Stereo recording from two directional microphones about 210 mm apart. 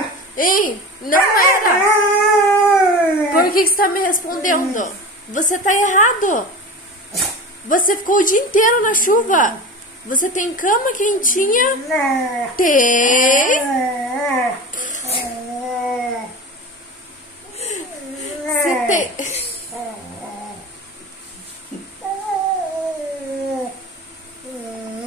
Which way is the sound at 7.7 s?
40° left (ahead or behind).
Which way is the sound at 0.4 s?
40° left (ahead or behind).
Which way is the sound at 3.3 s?
45° left (ahead or behind).